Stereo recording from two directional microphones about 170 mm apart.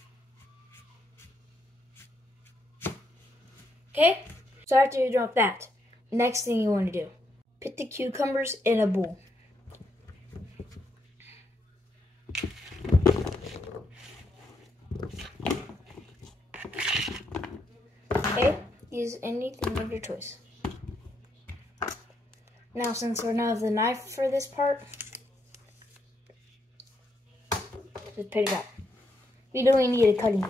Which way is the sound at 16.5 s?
10° right (ahead or behind).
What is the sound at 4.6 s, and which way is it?
A woman's voice, 15° right (ahead or behind).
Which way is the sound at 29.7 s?
15° right (ahead or behind).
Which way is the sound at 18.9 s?
15° right (ahead or behind).